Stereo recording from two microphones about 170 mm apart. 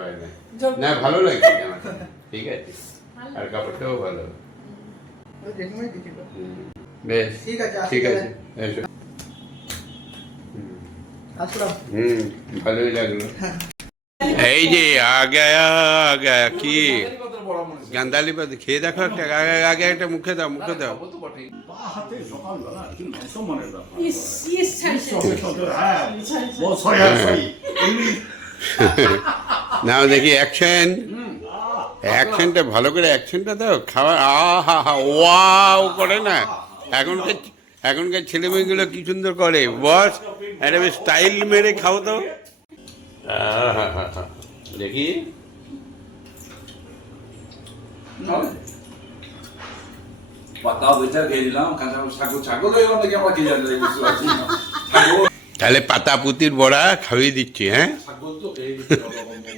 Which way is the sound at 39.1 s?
15° left (ahead or behind).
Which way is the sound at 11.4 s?
25° left (ahead or behind).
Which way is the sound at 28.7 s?
10° right (ahead or behind).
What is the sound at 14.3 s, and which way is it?
Mantra, centre (ahead or behind).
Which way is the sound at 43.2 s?
25° left (ahead or behind).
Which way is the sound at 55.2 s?
Centre (ahead or behind).